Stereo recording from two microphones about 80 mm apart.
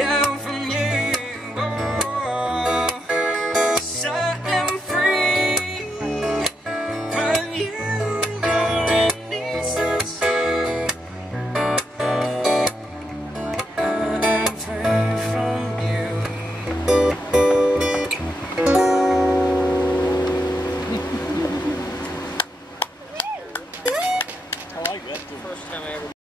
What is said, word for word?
down from you. Oh, set them free from you. You're innocence. I'm free from you. I like that. The first time I ever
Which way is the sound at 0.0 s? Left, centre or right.
Centre.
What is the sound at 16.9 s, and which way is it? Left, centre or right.
Music, centre.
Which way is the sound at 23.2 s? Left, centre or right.
Left.